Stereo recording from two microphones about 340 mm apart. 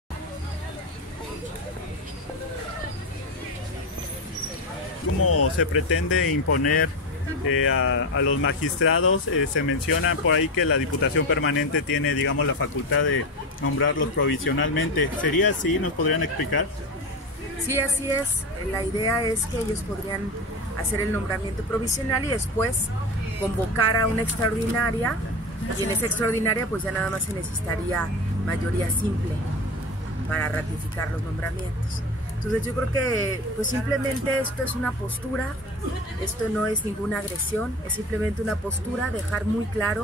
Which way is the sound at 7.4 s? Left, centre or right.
Left.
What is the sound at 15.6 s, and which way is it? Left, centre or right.
Speech, left.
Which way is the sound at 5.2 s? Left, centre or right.
Left.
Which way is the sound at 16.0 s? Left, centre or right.
Left.